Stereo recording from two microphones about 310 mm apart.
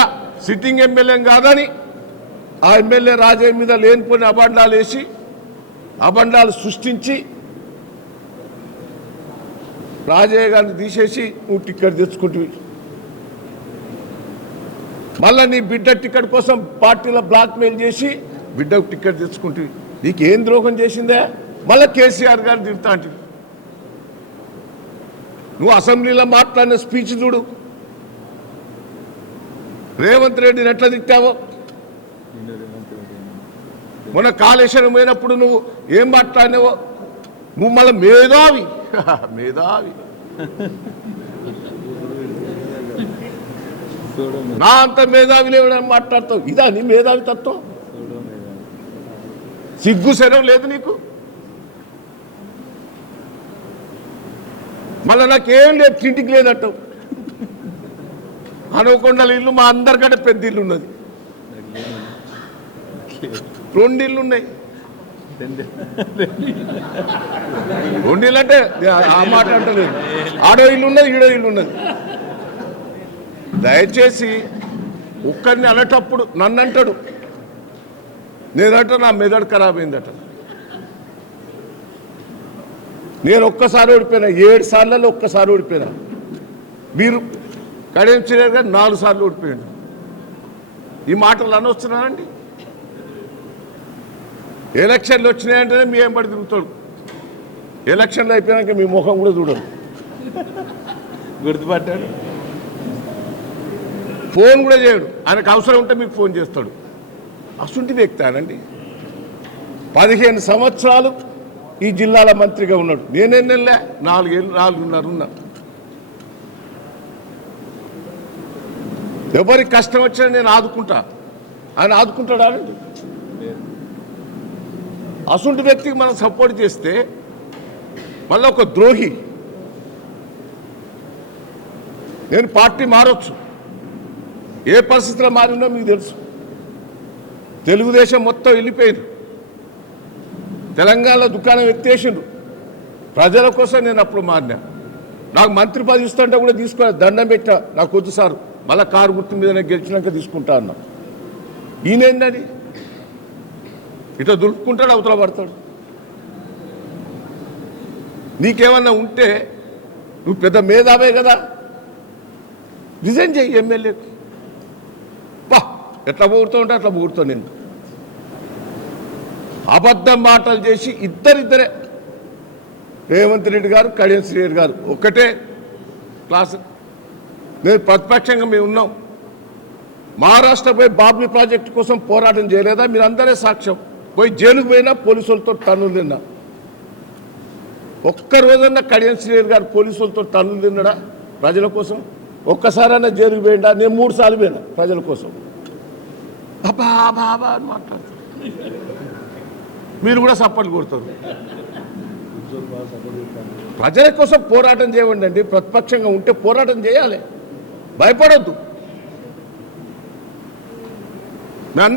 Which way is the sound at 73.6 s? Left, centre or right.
Right.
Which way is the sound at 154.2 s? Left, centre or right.
Right.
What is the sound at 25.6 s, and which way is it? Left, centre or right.
A man's voice, right.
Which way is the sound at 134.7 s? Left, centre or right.
Right.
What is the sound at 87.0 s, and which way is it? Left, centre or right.
A man's voice, right.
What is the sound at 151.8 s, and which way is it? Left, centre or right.
A man's voice, right.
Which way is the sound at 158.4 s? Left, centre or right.
Right.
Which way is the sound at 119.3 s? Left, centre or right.
Right.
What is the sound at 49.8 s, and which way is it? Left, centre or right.
A man's voice, right.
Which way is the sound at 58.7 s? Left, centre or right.
Right.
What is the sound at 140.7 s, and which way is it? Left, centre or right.
A man's voice, right.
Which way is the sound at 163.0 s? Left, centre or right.
Right.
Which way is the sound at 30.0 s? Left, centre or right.
Right.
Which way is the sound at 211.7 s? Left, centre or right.
Right.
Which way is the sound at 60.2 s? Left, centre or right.
Right.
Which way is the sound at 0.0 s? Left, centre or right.
Right.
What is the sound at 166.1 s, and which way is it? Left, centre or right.
A man's voice, right.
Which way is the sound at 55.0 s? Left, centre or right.
Right.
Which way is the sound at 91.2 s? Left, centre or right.
Right.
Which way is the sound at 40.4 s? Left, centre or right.
Centre.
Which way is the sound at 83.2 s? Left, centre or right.
Right.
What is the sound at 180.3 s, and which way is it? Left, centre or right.
A man's voice, right.